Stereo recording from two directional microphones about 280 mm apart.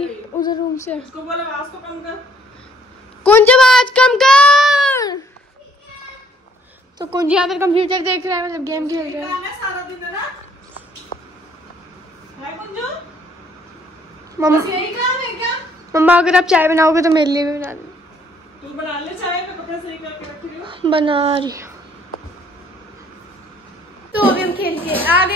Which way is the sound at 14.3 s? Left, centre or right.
Centre.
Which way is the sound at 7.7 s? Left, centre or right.
Centre.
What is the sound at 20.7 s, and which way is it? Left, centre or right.
Speech, centre.